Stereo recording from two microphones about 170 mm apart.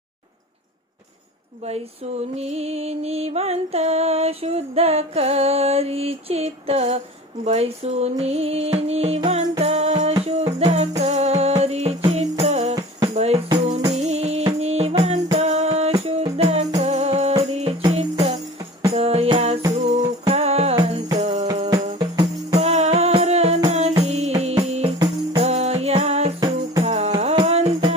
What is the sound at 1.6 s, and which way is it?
Music, 35° right (ahead or behind).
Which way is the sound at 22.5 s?
40° right (ahead or behind).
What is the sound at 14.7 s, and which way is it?
Music, 40° right (ahead or behind).